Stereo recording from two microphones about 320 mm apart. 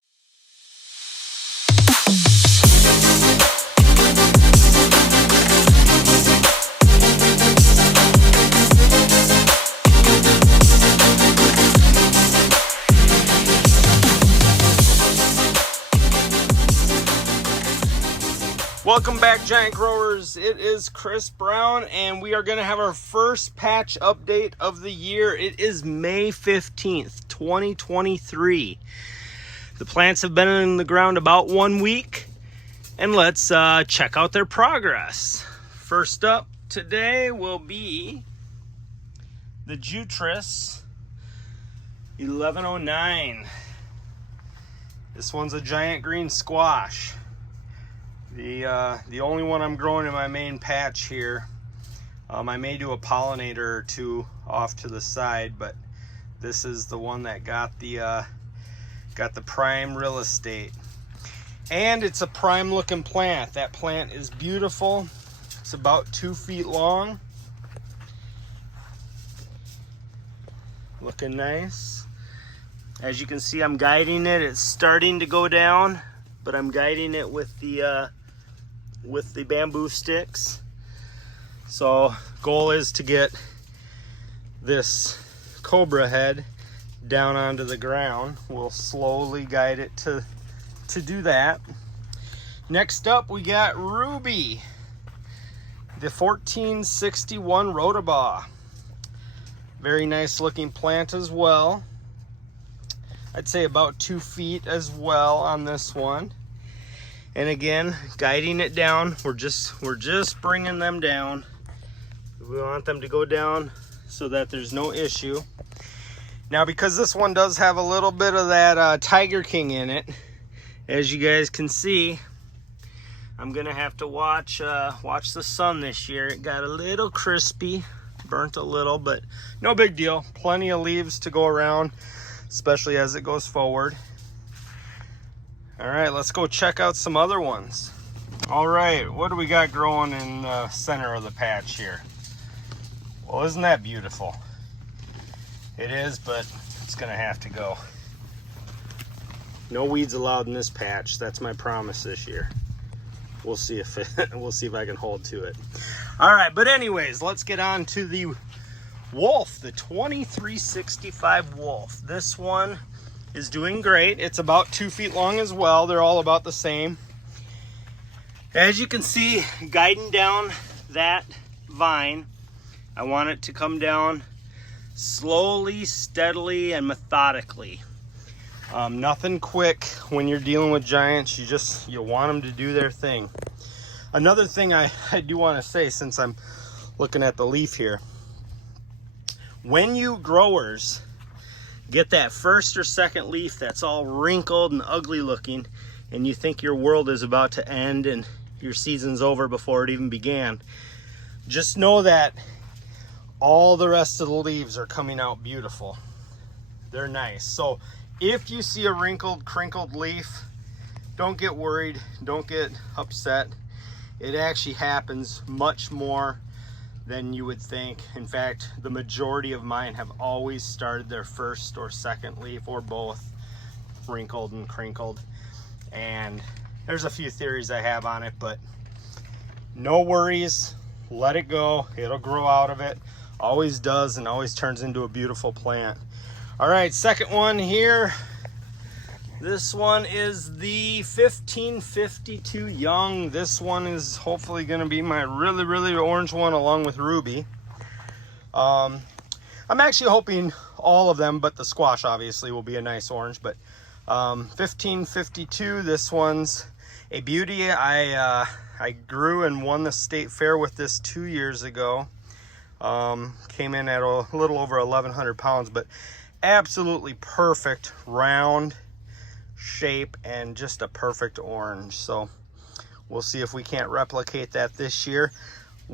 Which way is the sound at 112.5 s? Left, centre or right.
Centre.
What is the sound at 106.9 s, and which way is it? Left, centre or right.
Speech, centre.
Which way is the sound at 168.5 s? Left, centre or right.
Centre.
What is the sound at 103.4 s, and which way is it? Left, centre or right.
Speech, centre.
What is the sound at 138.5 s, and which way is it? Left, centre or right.
Speech, centre.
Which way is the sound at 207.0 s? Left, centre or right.
Centre.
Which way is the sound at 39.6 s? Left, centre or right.
Centre.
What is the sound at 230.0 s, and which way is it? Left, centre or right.
Speech, centre.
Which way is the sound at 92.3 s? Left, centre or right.
Centre.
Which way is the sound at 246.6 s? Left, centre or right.
Centre.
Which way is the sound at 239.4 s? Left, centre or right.
Centre.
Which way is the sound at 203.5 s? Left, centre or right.
Centre.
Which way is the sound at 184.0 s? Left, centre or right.
Centre.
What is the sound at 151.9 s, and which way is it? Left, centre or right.
Speech, centre.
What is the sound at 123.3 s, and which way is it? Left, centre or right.
Speech, centre.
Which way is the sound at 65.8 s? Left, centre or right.
Centre.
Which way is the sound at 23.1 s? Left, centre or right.
Centre.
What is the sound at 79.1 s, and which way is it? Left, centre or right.
Speech, centre.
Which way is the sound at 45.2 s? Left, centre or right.
Centre.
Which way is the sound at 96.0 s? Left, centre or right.
Centre.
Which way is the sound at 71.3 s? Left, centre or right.
Centre.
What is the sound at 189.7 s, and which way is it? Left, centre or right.
Speech, centre.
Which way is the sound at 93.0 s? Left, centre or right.
Centre.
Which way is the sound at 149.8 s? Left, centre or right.
Centre.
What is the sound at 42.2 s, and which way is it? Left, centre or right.
Speech, centre.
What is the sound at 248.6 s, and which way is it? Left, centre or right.
Speech, centre.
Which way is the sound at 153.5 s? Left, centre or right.
Centre.